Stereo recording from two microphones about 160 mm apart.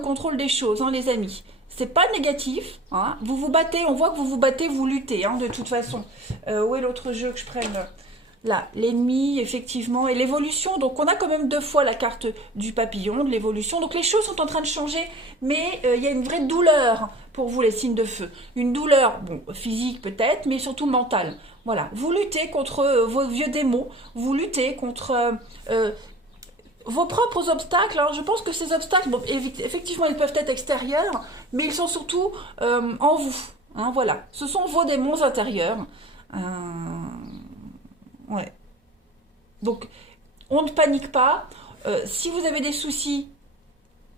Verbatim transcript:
contrôle des choses, hein, les amis. C'est pas négatif. Hein. Vous vous battez, on voit que vous vous battez, vous luttez, hein, de toute façon. Euh, où est l'autre jeu que je prenne? Là, l'ennemi, effectivement, et l'évolution. Donc, on a quand même deux fois la carte du papillon, de l'évolution. Donc, les choses sont en train de changer, mais euh, il y a une vraie douleur pour vous, les signes de feu. Une douleur, bon, physique peut-être, mais surtout mentale. Voilà, vous luttez contre euh, vos vieux démons, vous luttez contre euh, euh, vos propres obstacles. Alors, je pense que ces obstacles, bon, effectivement, ils peuvent être extérieurs, mais ils sont surtout euh, en vous. Hein, voilà, ce sont vos démons intérieurs. Euh... Ouais. Donc, on ne panique pas. Euh, si vous avez des soucis,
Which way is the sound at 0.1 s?
40° right (ahead or behind).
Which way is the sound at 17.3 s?
45° right (ahead or behind).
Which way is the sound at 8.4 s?
30° right (ahead or behind).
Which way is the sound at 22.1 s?
40° right (ahead or behind).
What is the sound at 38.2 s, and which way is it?
Speech, 40° right (ahead or behind).